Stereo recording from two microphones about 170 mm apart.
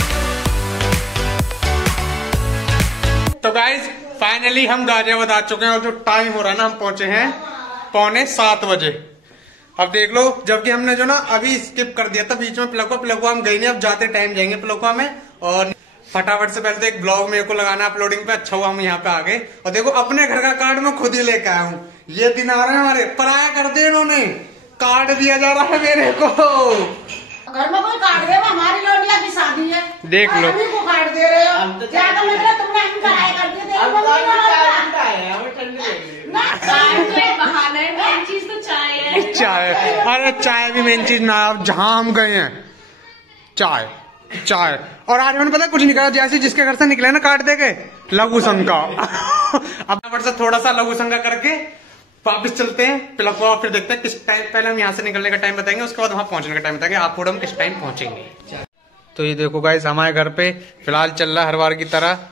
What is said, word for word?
तो guys finally हम गाजियाबाद आ चुके हैं और जो टाइम हो रहा है ना, हम पहुंचे हैं पौने सात बजे। अब देख लो, जबकि हमने जो ना अभी स्किप कर दिया था बीच में प्लगुआ प्लगुआ हम गए नहीं, अब जाते टाइम जाएंगे प्लगुआ में। और फटाफट से पहले तो एक ब्लॉग मेरे को लगाना अपलोडिंग पे। अच्छा हुआ हम यहाँ पे आ गए। और देखो अपने घर का कार्ड मैं खुद ही लेके आया हूँ। ये दिन आ रहे हैं हमारे, पराया कर दे इन्होंने, कार्ड दिया जा रहा है मेरे को। घर में कोई कार्ड दे, हमारी लोनिया की शादी है, देख लो को कार्ड दे रहे हो। ज्यादा लग रहा तुमने हम पराया कर दिए। मेन चीज तो चाय है। चाय, अरे चाय भी मेन चीज ना। अब जहाँ हम गए हैं चाय चाय और आज मैंने पता कुछ नहीं करा, जैसे जिसके घर से निकले ना काट दे के लघु शंका। अब से थोड़ा सा लघु शंका करके वापिस चलते हैं पिलखुआ, फिर देखते हैं किस टाइम। पहले हम यहाँ से निकलने का टाइम बताएंगे, उसके बाद वहाँ पहुंचने का टाइम बताएंगे आपको हम किस टाइम पहुंचेंगे। तो ये देखो गाइस, हमारे घर पे फिलहाल चल रहा है हर बार की तरह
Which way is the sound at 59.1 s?
5° right (ahead or behind).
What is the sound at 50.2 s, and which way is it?
A man's voice, 5° left (ahead or behind).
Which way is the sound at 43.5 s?
25° right (ahead or behind).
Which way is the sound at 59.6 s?
15° right (ahead or behind).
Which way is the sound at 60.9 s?
Centre (ahead or behind).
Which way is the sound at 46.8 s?
15° right (ahead or behind).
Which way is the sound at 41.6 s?
20° right (ahead or behind).